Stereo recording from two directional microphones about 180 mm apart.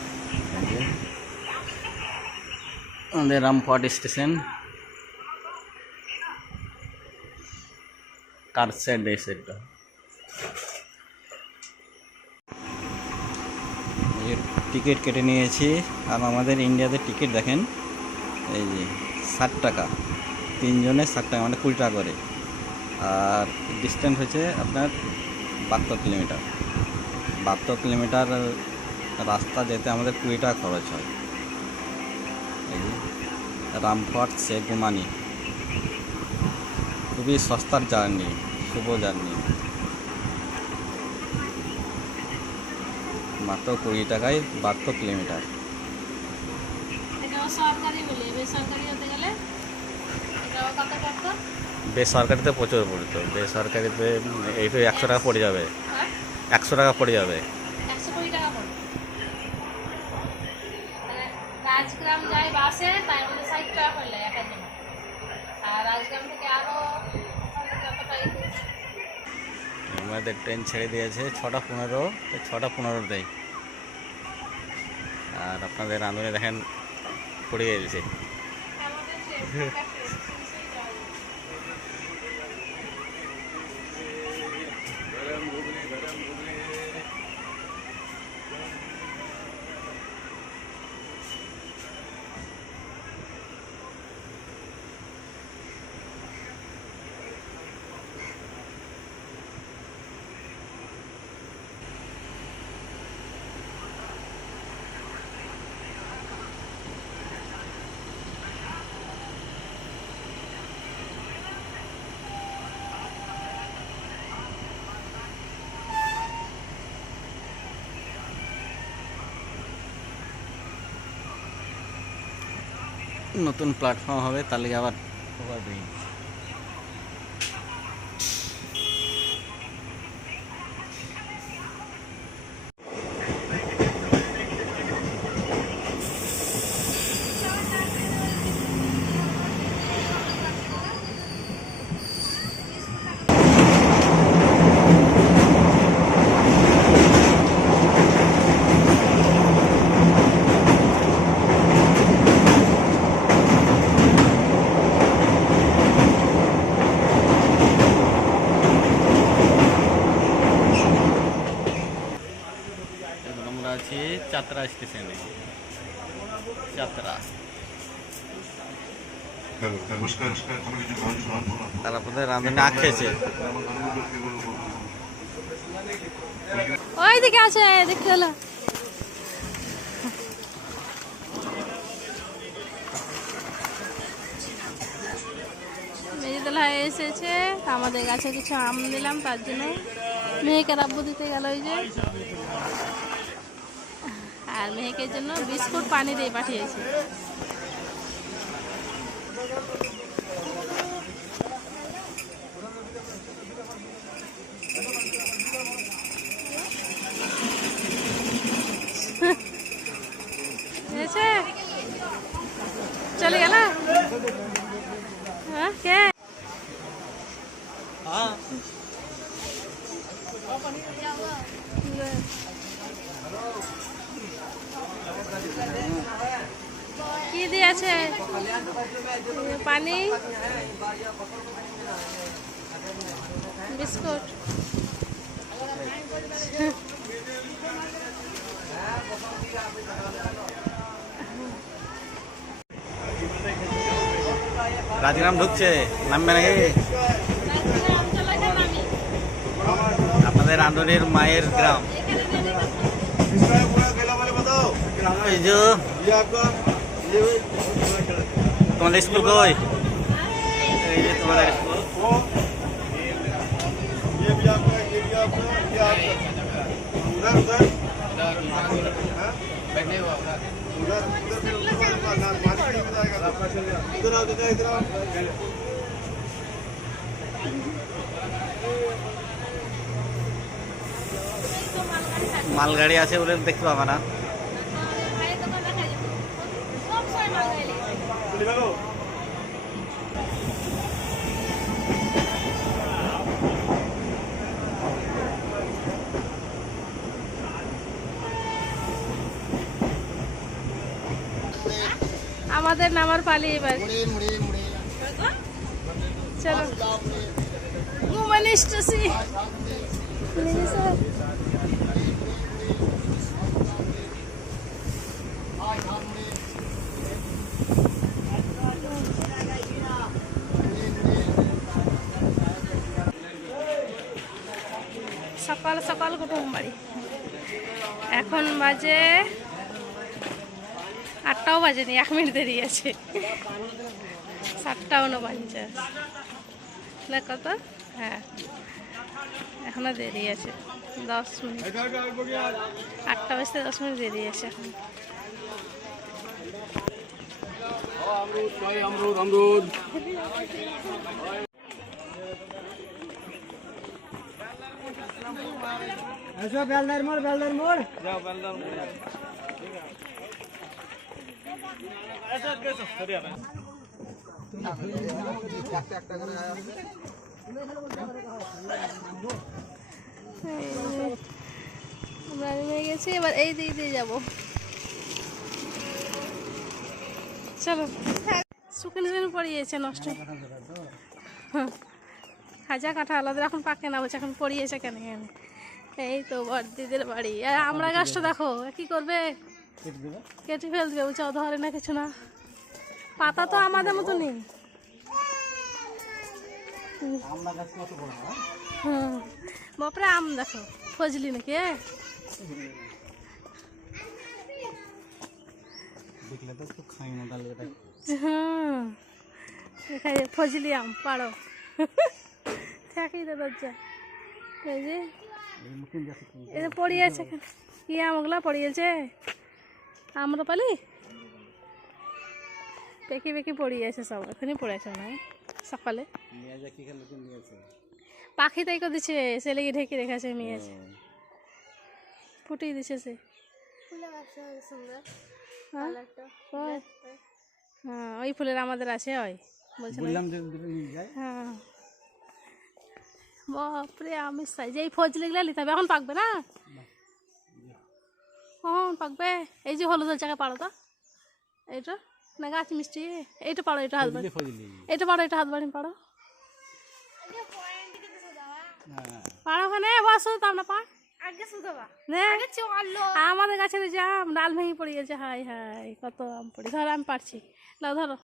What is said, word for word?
আমাদের রামপুরহাট স্টেশন কার সাইড এই সাইডটা টিকিট কেটে নিয়েছি। আর আমাদের ইন্ডিয়াতে টিকিট দেখেন এই যে ষাট টাকা, তিনজনের ষাট টাকা মানে কুড়ি টাকা করে। আর ডিস্টেন্স হচ্ছে আপনার বাহাত্তর কিলোমিটার বাহাত্তর কিলোমিটার রাস্তা যেতে আমাদের কুড়ি টাকা খরচ হয়। এই রামপুরহাট সেগুমানি খুবই সস্তার জার্নি, শুভ জার্নি, মাত্র কুড়ি টাকায় বাহাত্তর কিলোমিটার। বেসরকারিতে প্রচুর পড়তো, বেসরকারিতে এইটা একশো টাকা পড়ে যাবে, একশো টাকা পড়ে যাবে। রাজগ্রাম যায় বাসে তাই আমাদের ষাট টাকা পড়লে এক একজন, আর রাজগ্রাম থেকে আরও আমাদের ট্রেন ছেড়ে দিয়েছে ছটা পনেরো, ছটা পনেরো দেয়। আর আপনাদের রাঁধুনি দেখেন পড়ে গেছে। নতুন প্ল্যাটফর্ম হবে তাহলে আবার দিই। चातरा स्टेशन है, चातरा। তার আপনাদের রাঁধুনি আঁকেছে, ওই দিকে আছে দেখতে হলো। মেজেদোলা এসেছে, আমাদের গাছে কিছু আম দিলাম, তার জন্য মেয়েকে রাব্বু দিতে গেল ওই যে। আর মেয়েকে জন্য বিস্কুট পানি দিয়ে পাঠিয়েছি। চলে গেল কে কি দিয়েছে পানি বিস্কুট। রাজিরাম ঢুকছে, নামবে নাকি? আপনাদের রান্ধনির মায়ের গ্রাম। এই যে তোমাদের স্কুল কই? এই যে তোমাদের স্কুল। মালগাড়ি আছে বলে দেখতে পাবা না। আমাদের নামার পালি এবার। চলো ঘুমানিস্টছি সকাল সকাল কুটুম বাড়ি। এখন বাজে আটটাও বাজেনি, এক মিনিট দেরি আছে, সাতটা উনপঞ্চাশ। দেখো তো, হ্যাঁ এখনো দেরি আছে দশ মিনিট, আটটা বাজতে দশ মিনিট দেরি আছে এখন। বেলদার মোড়, বেলদার মোড় যাও, বেলদার মোড়। আমরা নেমে গেছি, এবার এই দিক দিয়ে যাবো। চলো, শুকনো শুকনো পড়িয়েছে নষ্ট। খাজা কাঁঠাল ওদের এখন পাকে না, বলছে এখন পড়িয়েছে কেন কেন। এই তো বড়দিদের বাড়ি। আর আমরা গাছটা দেখো কি করবে, কেটে ফেল দেবে, বলছে ধরে না কিছু না। পাতা তো আমাদের মতো নেই। হুম, বাপরে আম দেখো, ফজলি নাকি? হ্যাঁ, ফজলি আম পাড়ো থাকি তো দরজা। এই যে এটা পড়িয়েছে, কি আম ওগুলা পড়িয়েছে? আমরা পালি পেকি পেকি পড়িয়েছে সব, এখনই পড়েছে না সকালে। পাখি তাই দিছে, সে লেগে ঢেকে রেখেছে, মেয়েছে ফুটিয়ে দিছে সে। হ্যাঁ, ওই ফুলের আমাদের আছে, ওই বলছিলাম। হ্যাঁ, বাপরে আমি সাইজে এই ফজলি গুলা নিতে হবে। এখন পাকবে না, কখন পাকবে? এই যে হলুদ জায়গায় পাড়ো তো, এইটা না গাছ মিষ্টি, এইটা পাড়ো, এটা হাত বাড়ি, এটা পাড়ো, এটা হাত বাড়ি পাড়ো, পাড়ো ওখানে বসো তো। আমরা পা আমাদের গাছের জাম ডাল ভেঙে পড়ে গেছে। হাই হাই, কত আম পড়ি। ধরো আমি পারছি, নাও ধরো।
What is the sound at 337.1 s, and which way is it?
Speech, 10° right (ahead or behind).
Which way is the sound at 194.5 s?
Centre (ahead or behind).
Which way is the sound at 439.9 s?
50° left (ahead or behind).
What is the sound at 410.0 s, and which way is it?
Speech, 15° right (ahead or behind).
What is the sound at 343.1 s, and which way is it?
A woman's voice, 20° right (ahead or behind).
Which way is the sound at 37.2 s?
10° right (ahead or behind).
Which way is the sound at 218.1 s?
15° left (ahead or behind).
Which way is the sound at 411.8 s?
10° right (ahead or behind).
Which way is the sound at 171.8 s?
10° right (ahead or behind).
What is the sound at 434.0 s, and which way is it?
Speech, 10° left (ahead or behind).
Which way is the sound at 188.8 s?
Centre (ahead or behind).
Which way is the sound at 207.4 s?
30° left (ahead or behind).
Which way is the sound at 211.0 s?
Centre (ahead or behind).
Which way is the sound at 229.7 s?
Centre (ahead or behind).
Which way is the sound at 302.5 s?
10° left (ahead or behind).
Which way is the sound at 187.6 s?
20° left (ahead or behind).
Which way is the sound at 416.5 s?
10° right (ahead or behind).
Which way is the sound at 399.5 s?
5° left (ahead or behind).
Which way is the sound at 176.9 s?
5° left (ahead or behind).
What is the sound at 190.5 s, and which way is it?
Speech, 25° left (ahead or behind).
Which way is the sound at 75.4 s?
15° right (ahead or behind).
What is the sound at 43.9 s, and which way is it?
Speech, 10° right (ahead or behind).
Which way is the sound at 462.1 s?
5° right (ahead or behind).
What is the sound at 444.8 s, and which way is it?
Speech, 10° right (ahead or behind).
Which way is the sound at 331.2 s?
15° right (ahead or behind).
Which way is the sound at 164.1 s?
10° right (ahead or behind).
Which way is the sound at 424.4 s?
Centre (ahead or behind).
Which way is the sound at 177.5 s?
30° left (ahead or behind).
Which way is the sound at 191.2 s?
15° left (ahead or behind).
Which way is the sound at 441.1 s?
5° left (ahead or behind).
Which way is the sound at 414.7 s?
25° right (ahead or behind).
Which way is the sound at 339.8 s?
20° right (ahead or behind).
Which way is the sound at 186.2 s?
Centre (ahead or behind).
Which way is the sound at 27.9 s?
5° right (ahead or behind).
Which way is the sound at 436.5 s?
20° left (ahead or behind).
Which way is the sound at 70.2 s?
15° right (ahead or behind).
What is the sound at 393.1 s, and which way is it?
Speech, 10° left (ahead or behind).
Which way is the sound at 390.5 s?
Centre (ahead or behind).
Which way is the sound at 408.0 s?
Centre (ahead or behind).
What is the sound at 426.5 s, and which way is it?
Speech, 50° left (ahead or behind).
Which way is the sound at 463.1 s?
10° right (ahead or behind).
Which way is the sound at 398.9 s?
20° left (ahead or behind).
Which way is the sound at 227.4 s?
Centre (ahead or behind).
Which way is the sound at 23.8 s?
10° right (ahead or behind).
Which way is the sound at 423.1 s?
15° right (ahead or behind).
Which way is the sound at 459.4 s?
10° right (ahead or behind).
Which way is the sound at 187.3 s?
5° left (ahead or behind).